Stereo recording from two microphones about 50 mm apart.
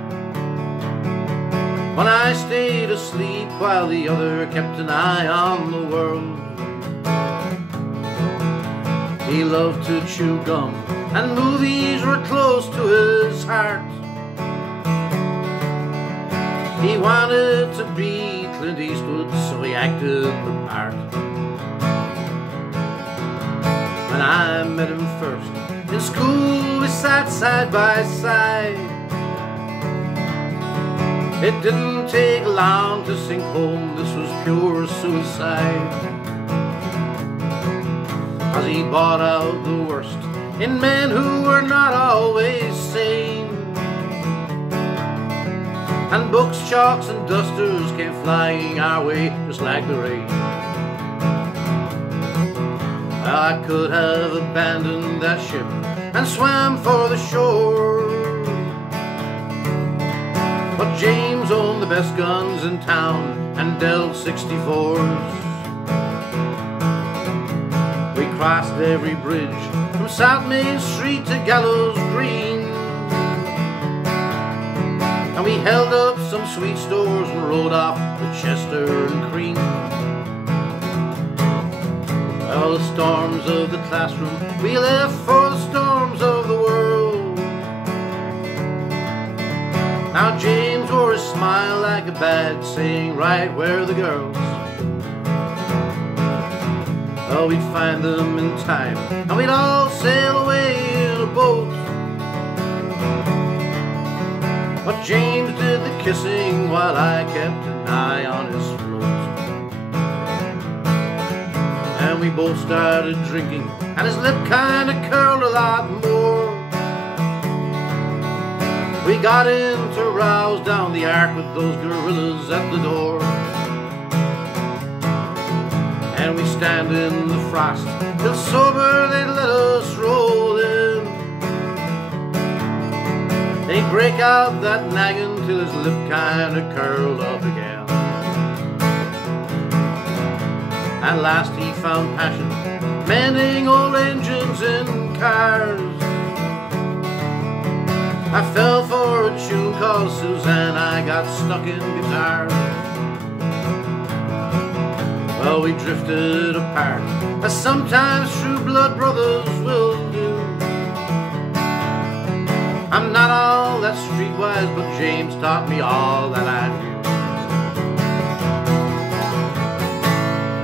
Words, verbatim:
When I stayed asleep while the other kept an eye on the world. He loved to chew gum and movies were close to his heart. He wanted to be Clint Eastwood, so he acted the part. When I met him first in school, we sat side by side. It didn't take long to sink home this was pure suicide. As he brought out the worst in men who were not always sane. And books, chalks and dusters came flying our way just like the rain. I could have abandoned that ship and swam for the shore, but James owned the best guns in town and dealt sixty-fours. We crossed every bridge from South Main Street to Gallows Green, and we held up some sweet stores and rode off with Chester and Cream. Well, the storms of the classroom we left for the storms of the world. Now James wore his smile like a badge, saying, "Right where the girls?" Well, we'd find them in time, and we'd all sail away in a boat. But James did the kissing while I kept an eye on his float. And we both started drinking, and his lip kinda curled a lot more. We got into rows down the arc with those gorillas at the door. And we stand in the frost till sober they'd let us roll in. They'd break out that naggin till his lip kinda curled up again. At last he found passion mending old engines in cars. I fell for a tune called Suzanne, I got stuck in guitars. Well, we drifted apart, as sometimes true blood brothers will do. I'm not all that streetwise, but James taught me all that I knew.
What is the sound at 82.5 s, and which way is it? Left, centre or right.
Music, centre.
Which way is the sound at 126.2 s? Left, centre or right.
Centre.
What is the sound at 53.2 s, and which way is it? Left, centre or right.
Music, centre.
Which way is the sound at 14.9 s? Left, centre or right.
Centre.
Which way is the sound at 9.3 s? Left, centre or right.
Centre.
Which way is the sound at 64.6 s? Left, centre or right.
Centre.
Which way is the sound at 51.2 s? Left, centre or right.
Centre.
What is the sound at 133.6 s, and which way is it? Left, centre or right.
Music, centre.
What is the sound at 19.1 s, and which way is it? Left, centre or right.
Music, centre.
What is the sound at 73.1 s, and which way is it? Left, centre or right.
Music, right.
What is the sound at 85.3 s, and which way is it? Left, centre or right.
Music, centre.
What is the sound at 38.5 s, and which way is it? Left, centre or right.
Music, centre.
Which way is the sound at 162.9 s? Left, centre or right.
Centre.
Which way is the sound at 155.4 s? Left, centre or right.
Centre.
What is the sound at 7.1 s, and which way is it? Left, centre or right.
Music, right.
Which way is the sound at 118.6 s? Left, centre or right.
Centre.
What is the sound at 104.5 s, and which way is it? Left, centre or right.
Music, centre.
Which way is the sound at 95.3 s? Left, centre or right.
Centre.